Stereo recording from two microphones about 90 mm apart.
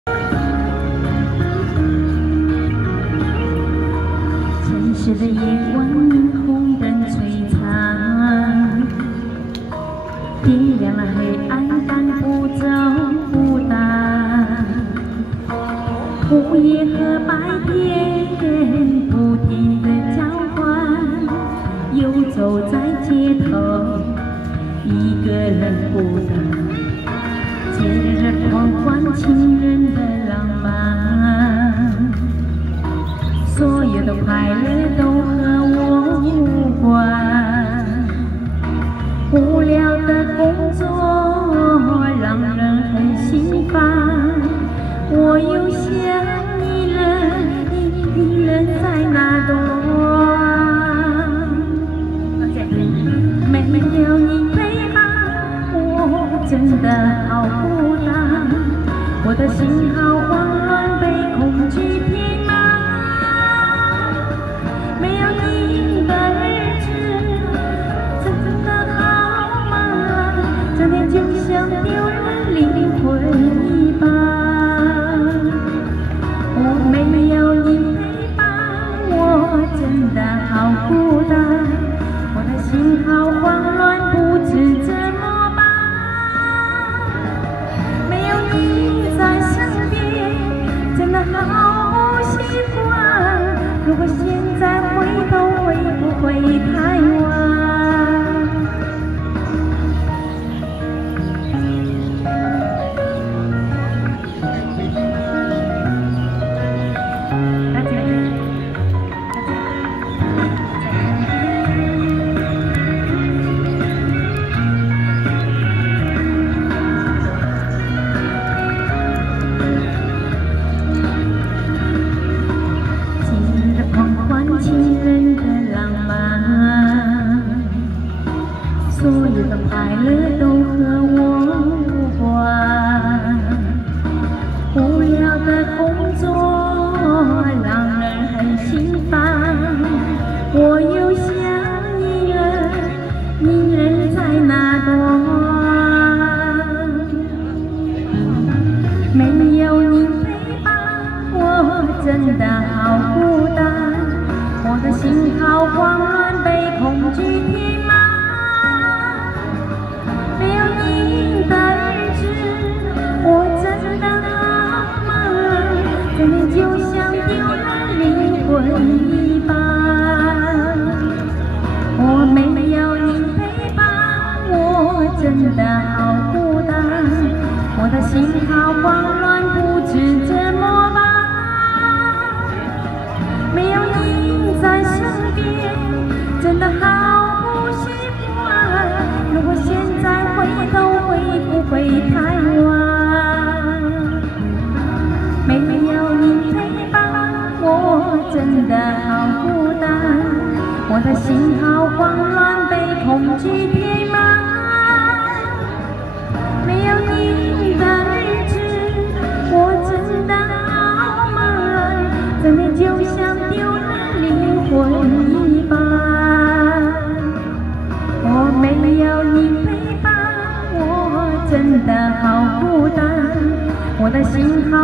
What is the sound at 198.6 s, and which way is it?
Music, 40° left (ahead or behind).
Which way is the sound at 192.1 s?
25° left (ahead or behind).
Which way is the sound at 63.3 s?
45° left (ahead or behind).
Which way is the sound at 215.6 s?
35° left (ahead or behind).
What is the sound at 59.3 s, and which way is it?
Music, 50° left (ahead or behind).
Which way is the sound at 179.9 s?
50° left (ahead or behind).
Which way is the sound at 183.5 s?
40° left (ahead or behind).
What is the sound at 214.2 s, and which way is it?
Music, 45° left (ahead or behind).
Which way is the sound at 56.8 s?
35° left (ahead or behind).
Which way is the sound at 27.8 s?
50° left (ahead or behind).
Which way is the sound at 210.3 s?
45° left (ahead or behind).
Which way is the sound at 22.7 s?
50° left (ahead or behind).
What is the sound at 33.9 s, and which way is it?
Music, 45° left (ahead or behind).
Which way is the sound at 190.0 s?
40° left (ahead or behind).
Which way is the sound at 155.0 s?
35° left (ahead or behind).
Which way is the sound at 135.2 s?
50° left (ahead or behind).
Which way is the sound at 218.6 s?
35° left (ahead or behind).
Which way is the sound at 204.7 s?
35° left (ahead or behind).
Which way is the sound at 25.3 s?
55° left (ahead or behind).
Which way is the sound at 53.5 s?
45° left (ahead or behind).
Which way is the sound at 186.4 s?
40° left (ahead or behind).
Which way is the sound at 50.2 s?
40° left (ahead or behind).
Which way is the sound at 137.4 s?
45° left (ahead or behind).